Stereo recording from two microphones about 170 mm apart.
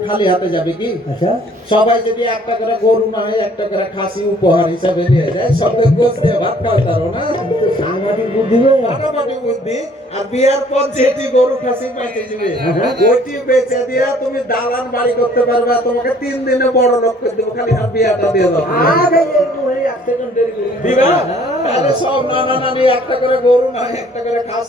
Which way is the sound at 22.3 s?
30° right (ahead or behind).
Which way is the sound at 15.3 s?
65° left (ahead or behind).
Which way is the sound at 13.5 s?
60° left (ahead or behind).